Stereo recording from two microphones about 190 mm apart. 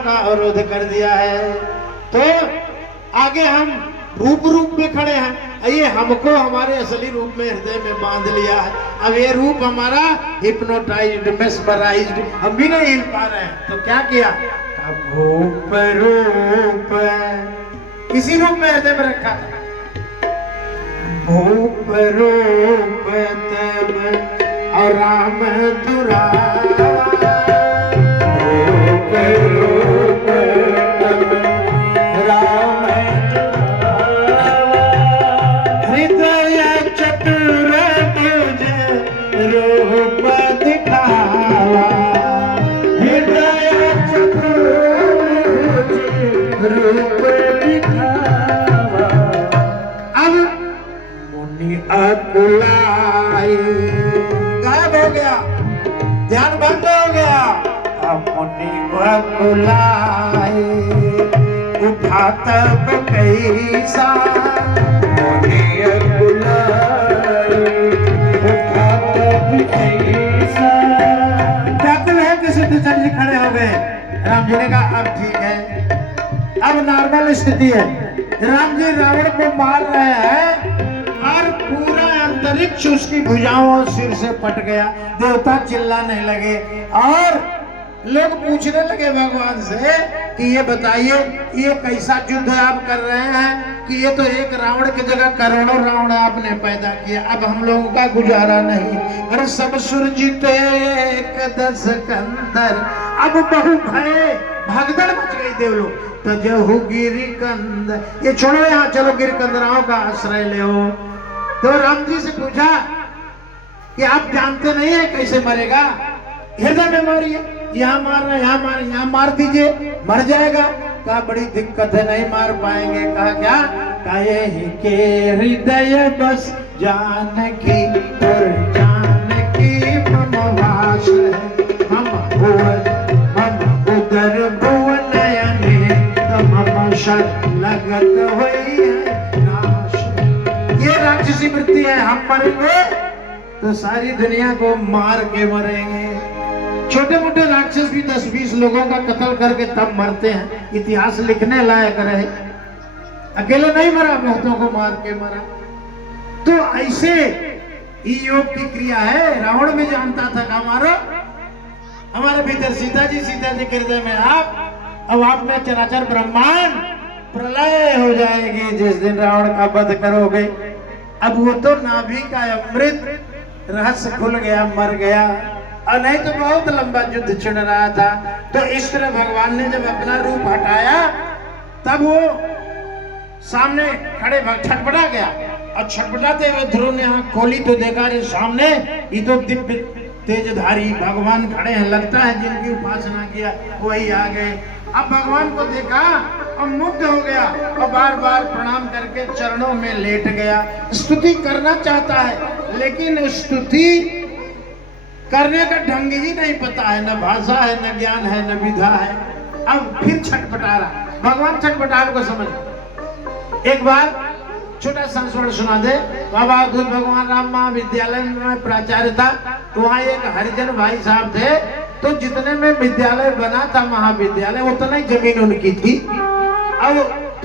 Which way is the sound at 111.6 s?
10° left (ahead or behind).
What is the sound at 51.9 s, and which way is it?
Music, 65° right (ahead or behind).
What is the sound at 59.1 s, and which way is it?
Music, 10° right (ahead or behind).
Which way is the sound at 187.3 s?
35° right (ahead or behind).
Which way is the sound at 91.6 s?
60° right (ahead or behind).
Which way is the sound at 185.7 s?
50° right (ahead or behind).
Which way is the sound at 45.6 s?
65° right (ahead or behind).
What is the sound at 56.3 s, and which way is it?
Music, 25° right (ahead or behind).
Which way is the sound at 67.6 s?
65° right (ahead or behind).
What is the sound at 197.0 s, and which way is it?
A man's voice, 65° right (ahead or behind).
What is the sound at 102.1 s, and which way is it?
Speech, 15° right (ahead or behind).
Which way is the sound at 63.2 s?
5° left (ahead or behind).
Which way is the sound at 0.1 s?
45° right (ahead or behind).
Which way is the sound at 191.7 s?
90° right.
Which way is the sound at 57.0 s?
40° right (ahead or behind).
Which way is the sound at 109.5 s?
10° left (ahead or behind).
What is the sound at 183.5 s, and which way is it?
Speech, 65° right (ahead or behind).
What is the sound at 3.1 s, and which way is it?
A man's voice, 40° right (ahead or behind).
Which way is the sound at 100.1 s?
40° right (ahead or behind).